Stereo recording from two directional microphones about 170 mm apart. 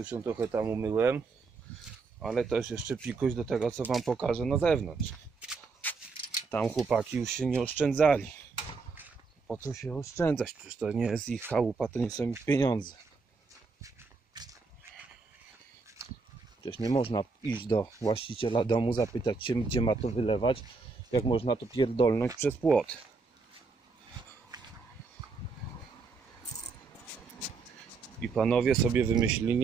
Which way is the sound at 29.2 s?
10° right (ahead or behind).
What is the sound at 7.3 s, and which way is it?
Speech, 5° left (ahead or behind).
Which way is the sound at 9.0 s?
10° right (ahead or behind).